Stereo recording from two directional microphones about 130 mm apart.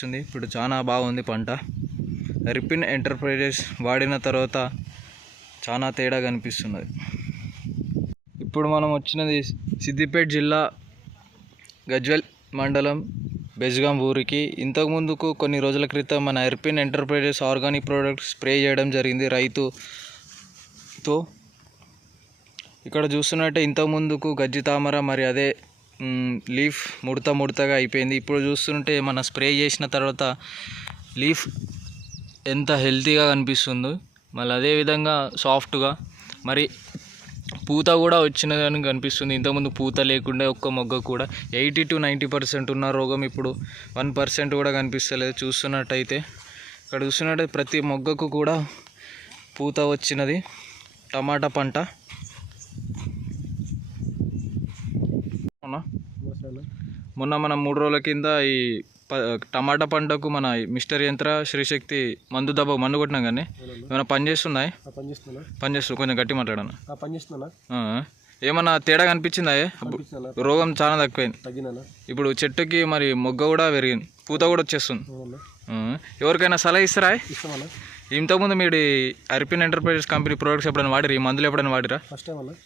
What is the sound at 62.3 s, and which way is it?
Speech, 5° left (ahead or behind).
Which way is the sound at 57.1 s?
10° left (ahead or behind).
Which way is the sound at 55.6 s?
5° left (ahead or behind).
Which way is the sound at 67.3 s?
25° left (ahead or behind).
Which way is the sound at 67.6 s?
10° left (ahead or behind).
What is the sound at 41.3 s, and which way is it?
Speech, 20° left (ahead or behind).